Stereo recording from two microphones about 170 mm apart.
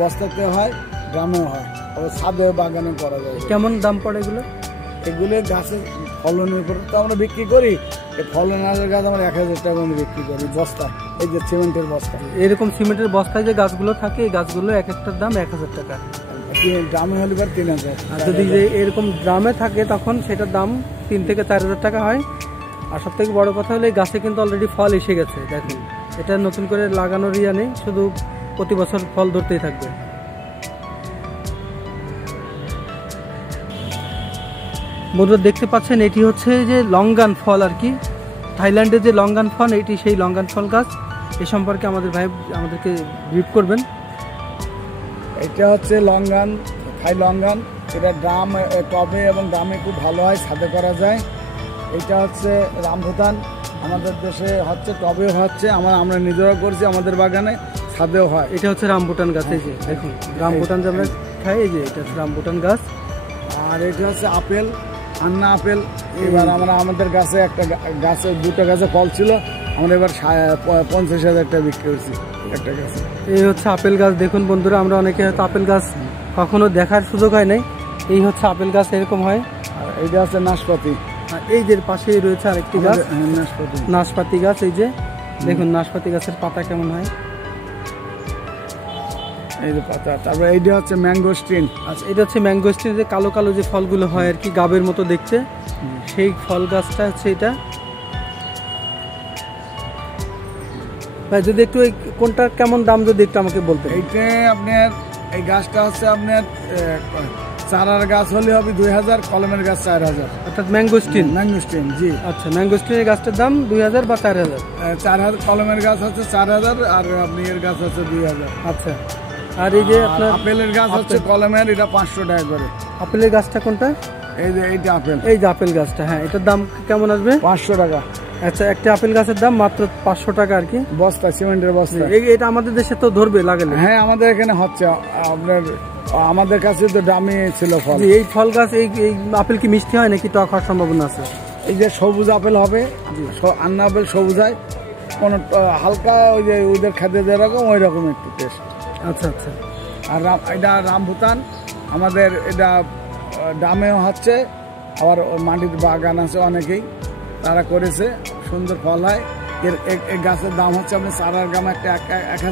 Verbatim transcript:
বস্তাতে হয়, ড্রামও হয়, আবার ছাদে বাগানে করা যায়। কেমন দাম পড়ে এগুলো? এগুলো গাছের ফলনের উপর তো আমরা বিক্রি করি। ফলনের গাছ আমরা এক হাজার টাকা করে বিক্রি করি বস্তা। এই যে সিমেন্টের বস্তা, এরকম সিমেন্টের বস্তায় যে গাছগুলো থাকে এই গাছগুলো এক একটার দাম এক হাজার টাকা। ড্রামে হলে তিন হাজার। আর যদি এরকম ড্রামে থাকে তখন সেটার দাম তিন থেকে চার হাজার টাকা হয়। আর সব থেকে বড় কথা হলো এই গাছে কিন্তু অলরেডি ফল এসে গেছে। দেখুন, এটা নতুন করে লাগানোর ইয়া নেই, শুধু প্রতি বছর ফল ধরতেই থাকবে। বন্ধুরা দেখতে পাচ্ছেন এটি হচ্ছে যে লঙ্গান ফল আর কি, থাইল্যান্ডের যে লঙ্গান ফল, এটি সেই লঙ্গান ফল গাছ। এ সম্পর্কে আমাদের ভাই আমাদেরকে ব্রিফ করবেন। এটা হচ্ছে লঙ্গান, থাই লঙ্গান। এটা ড্রাম, টবে এবং ড্রামে খুব ভালো হয়, ছাদে করা যায়। এটা হচ্ছে রামভুতান, আমাদের দেশে হচ্ছে, টবেও হচ্ছে, আমরা আমরা নিজেরাও করছি, আমাদের বাগানে ছাদেও হয়। এটা হচ্ছে রামভুটান গাছ। এই যে দেখুন, রামভুটান যে আমরা খাই, এই যে এটা হচ্ছে রামভুটান গাছ। আর এটা হচ্ছে আপেল, আন্না আপেল। এবার আমরা আমাদের গাছে একটা গাছে দুটো গাছে ফল ছিল, আমরা এবার পঞ্চাশ হাজার টাকা বিক্রি করছি একটা গাছে। এই হচ্ছে আপেল গাছ। দেখুন বন্ধুরা, আমরা অনেকে হয়তো আপেল গাছ কখনো দেখার সুযোগ হয় নাই। এই হচ্ছে আপেল গাছ, এরকম হয়। আর এইটা হচ্ছে নাশপাতি। আর এই যে পাশেই রয়েছে আরেকটি গাছ, নাশপাতি নাশপাতি গাছ। এই যে দেখুন নাশপাতি গাছের পাতা কেমন হয়, এই যে পাতা। তারপরে এইটা হচ্ছে ম্যাঙ্গোস্টিন। আচ্ছা, এটা হচ্ছে ম্যাঙ্গোস্টিন, যে কালো কালো যে ফলগুলো হয় আর কি, গাবের মতো দেখতে, সেই ফল গাছটা হচ্ছে এটা। ভাই যদি একটু কোনটা কেমন দাম যদি একটু আমাকে বলতে। এইটা আপনার এই গাছটা হচ্ছে আপনার চারার গাছ হলে হবে দুই হাজার, কলমের গাছ চার হাজার। অর্থাৎ ম্যাঙ্গোস্টিন। ম্যাঙ্গোস্টিন, জি। আচ্ছা, ম্যাঙ্গোস্টিনের গাছটার দাম দুই হাজার বা চার হাজার। চার হাজার কলমের গাছ হচ্ছে চার হাজার, আর আপনি এর গাছ হচ্ছে দুই হাজার। আচ্ছা, আর এই যে আপনার আপেলের গাছ হচ্ছে কলমের, এটা পাঁচশো টাকা করে। আপেলের গাছটা কোনটা? এই যে এইটা আপেল, এই যে আপেল গাছটা। হ্যাঁ, এটার দাম কেমন আসবে? পাঁচশো টাকা। আচ্ছা, একটা আপেল গাছের দাম মাত্র পাঁচশো টাকা আর কি, বস্তা, সিমেন্টের বস্তা। এটা আমাদের দেশে তো ধরবে লাগালে? হ্যাঁ, আমাদের এখানে হচ্ছে। আপনার আমাদের কাছে তো দামি ছিল ফল। এই ফল গাছ, এই আপেল কি মিষ্টি হয় নাকি টক হওয়ার সম্ভাবনা আছে? এই যে সবুজ আপেল হবে, আন্না আপেল সবুজ হয়, কোন হালকা ওই যে ওদের খাদ্য যেরকম ওই রকম একটু টেস্ট। আচ্ছা আচ্ছা। আর এটা রামভুতান, আমাদের এটা ডামেও হচ্ছে, আবার মাটির বাগান আছে অনেকেই, তারা করেছে, সুন্দর ফল হয়। এর গাছের দাম হচ্ছে আপনি চারার গাম একটা এক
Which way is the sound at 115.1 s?
65° right (ahead or behind).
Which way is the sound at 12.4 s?
10° right (ahead or behind).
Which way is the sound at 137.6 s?
70° right (ahead or behind).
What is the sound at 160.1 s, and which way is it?
Speech, 65° right (ahead or behind).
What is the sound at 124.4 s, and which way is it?
Speech, 90° right.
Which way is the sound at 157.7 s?
90° right.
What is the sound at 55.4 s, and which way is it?
Speech, 75° right (ahead or behind).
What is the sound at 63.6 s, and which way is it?
Speech, 55° right (ahead or behind).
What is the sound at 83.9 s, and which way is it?
A man's voice, 15° right (ahead or behind).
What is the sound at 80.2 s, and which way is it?
Speech, 25° right (ahead or behind).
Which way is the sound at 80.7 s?
45° right (ahead or behind).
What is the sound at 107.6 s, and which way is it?
Speech, 70° right (ahead or behind).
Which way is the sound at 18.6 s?
15° right (ahead or behind).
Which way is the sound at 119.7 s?
75° right (ahead or behind).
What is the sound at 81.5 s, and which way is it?
Speech, 20° right (ahead or behind).